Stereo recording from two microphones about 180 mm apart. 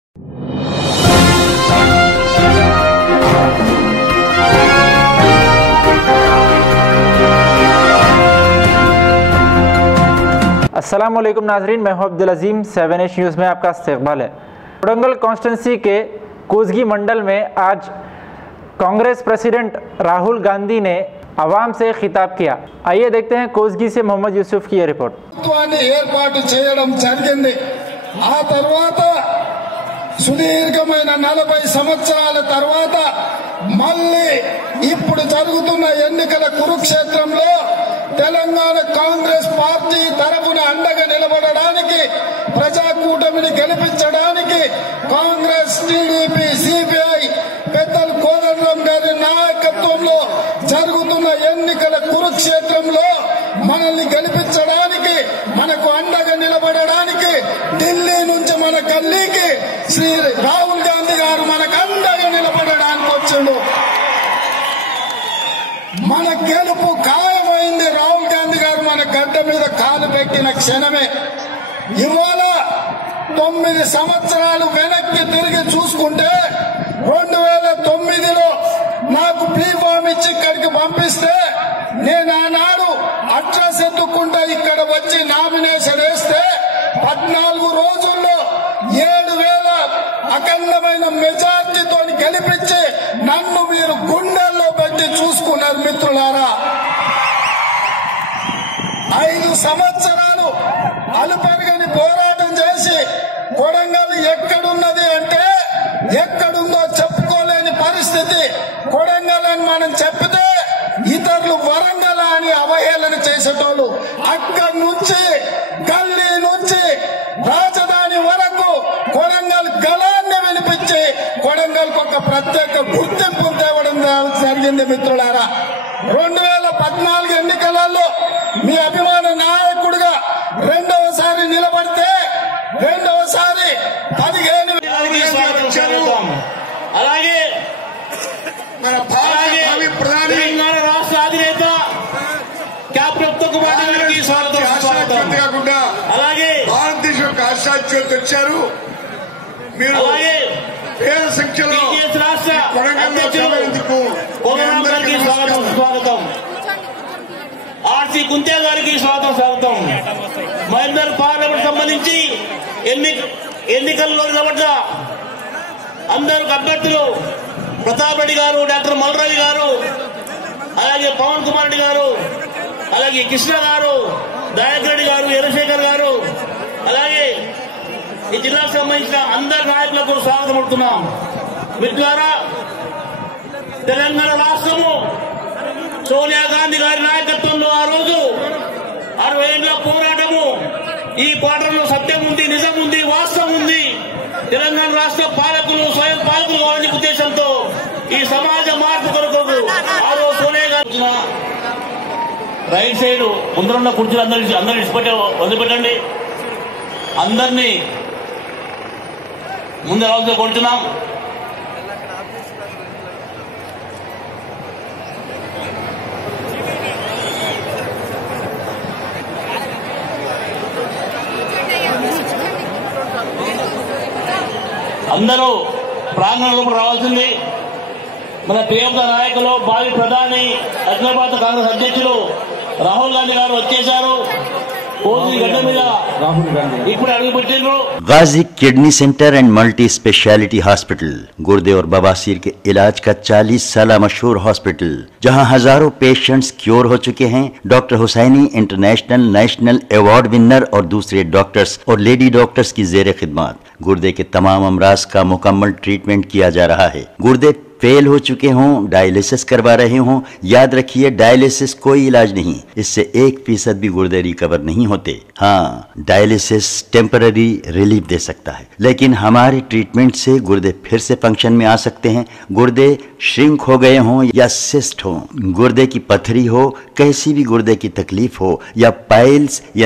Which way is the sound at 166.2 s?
90° left.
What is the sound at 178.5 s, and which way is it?
A man's voice, 50° left (ahead or behind).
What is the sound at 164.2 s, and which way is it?
A man's voice, 45° left (ahead or behind).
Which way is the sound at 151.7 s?
50° left (ahead or behind).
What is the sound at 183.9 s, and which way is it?
A man's voice, 45° left (ahead or behind).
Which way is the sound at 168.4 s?
45° left (ahead or behind).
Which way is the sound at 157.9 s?
45° left (ahead or behind).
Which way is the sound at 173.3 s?
50° left (ahead or behind).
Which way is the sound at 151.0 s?
50° left (ahead or behind).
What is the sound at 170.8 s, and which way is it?
A man's voice, 45° left (ahead or behind).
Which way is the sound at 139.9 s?
50° left (ahead or behind).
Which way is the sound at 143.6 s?
50° left (ahead or behind).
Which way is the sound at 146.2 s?
45° left (ahead or behind).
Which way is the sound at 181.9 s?
50° left (ahead or behind).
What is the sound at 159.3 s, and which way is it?
A man's voice, 45° left (ahead or behind).